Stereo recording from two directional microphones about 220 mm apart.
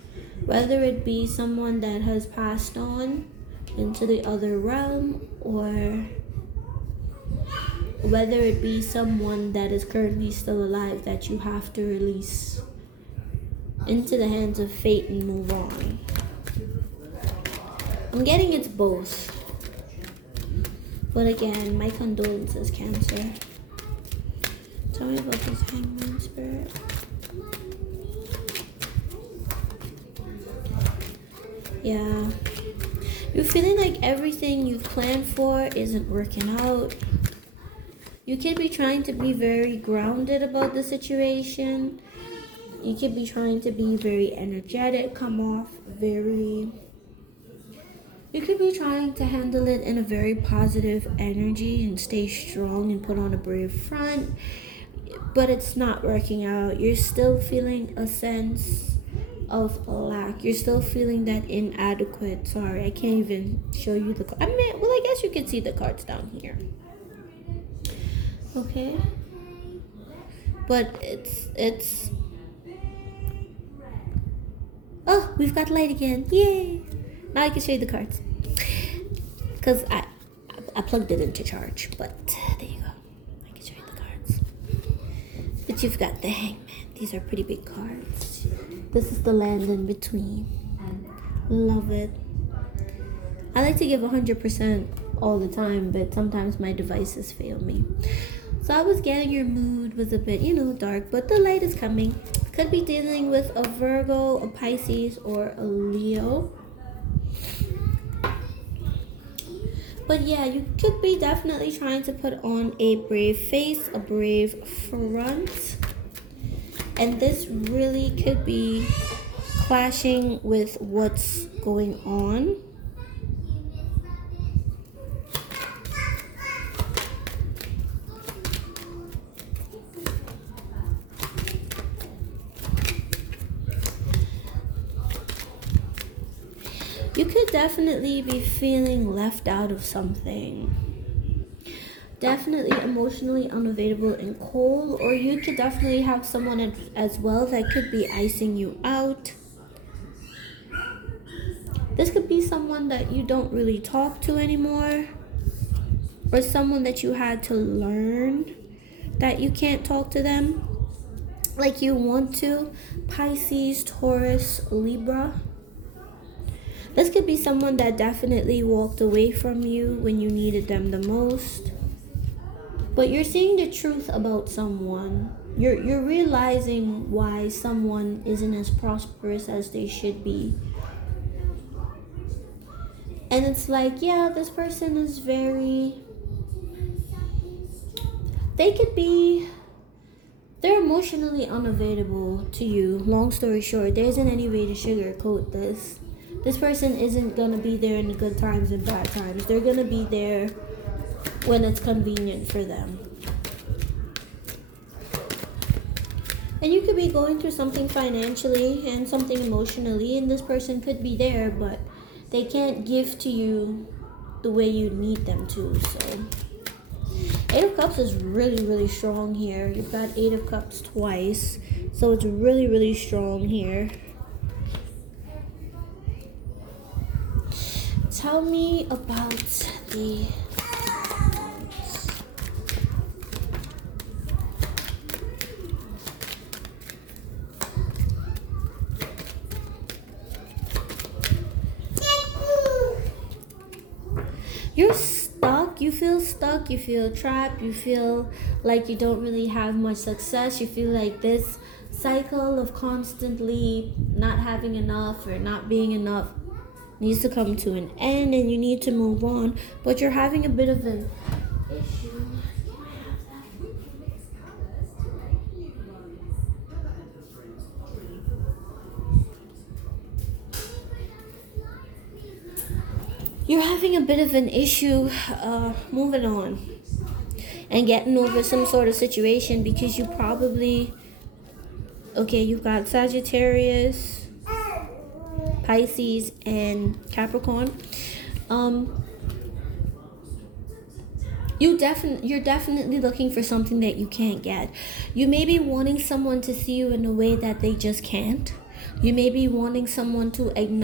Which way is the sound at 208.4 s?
50° right (ahead or behind).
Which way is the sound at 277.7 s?
40° right (ahead or behind).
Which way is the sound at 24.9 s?
55° right (ahead or behind).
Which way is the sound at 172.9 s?
50° right (ahead or behind).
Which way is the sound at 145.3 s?
50° right (ahead or behind).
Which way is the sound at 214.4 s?
50° right (ahead or behind).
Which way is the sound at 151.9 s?
50° right (ahead or behind).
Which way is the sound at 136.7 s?
50° right (ahead or behind).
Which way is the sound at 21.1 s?
45° right (ahead or behind).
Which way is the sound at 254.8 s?
50° right (ahead or behind).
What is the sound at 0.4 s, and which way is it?
Speech, 50° right (ahead or behind).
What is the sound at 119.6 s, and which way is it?
A woman's voice, 40° right (ahead or behind).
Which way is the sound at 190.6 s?
50° right (ahead or behind).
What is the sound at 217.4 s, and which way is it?
Speech, 50° right (ahead or behind).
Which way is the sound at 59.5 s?
45° right (ahead or behind).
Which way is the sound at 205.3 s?
55° right (ahead or behind).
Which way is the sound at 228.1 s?
50° right (ahead or behind).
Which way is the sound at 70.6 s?
40° right (ahead or behind).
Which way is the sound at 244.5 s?
50° right (ahead or behind).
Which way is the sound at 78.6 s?
35° right (ahead or behind).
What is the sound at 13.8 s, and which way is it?
Speech, 50° right (ahead or behind).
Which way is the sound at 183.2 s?
50° right (ahead or behind).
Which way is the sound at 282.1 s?
45° right (ahead or behind).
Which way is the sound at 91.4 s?
30° right (ahead or behind).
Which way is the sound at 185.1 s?
55° right (ahead or behind).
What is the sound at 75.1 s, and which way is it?
A child's voice, 35° right (ahead or behind).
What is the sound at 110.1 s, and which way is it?
A woman's voice, 50° right (ahead or behind).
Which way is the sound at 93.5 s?
35° right (ahead or behind).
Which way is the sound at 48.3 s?
45° right (ahead or behind).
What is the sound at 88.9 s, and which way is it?
A child's voice, 35° right (ahead or behind).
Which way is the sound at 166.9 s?
50° right (ahead or behind).